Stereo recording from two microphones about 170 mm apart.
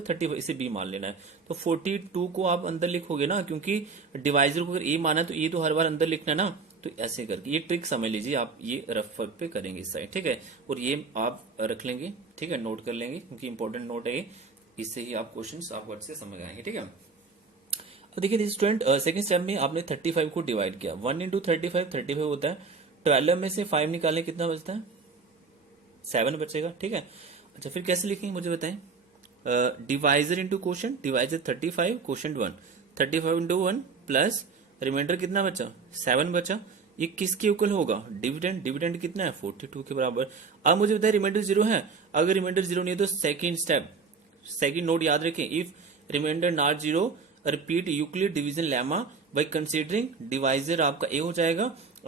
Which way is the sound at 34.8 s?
45° right (ahead or behind).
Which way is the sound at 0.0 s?
40° right (ahead or behind).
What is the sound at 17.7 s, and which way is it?
Speech, 35° right (ahead or behind).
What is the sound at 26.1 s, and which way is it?
Speech, 40° right (ahead or behind).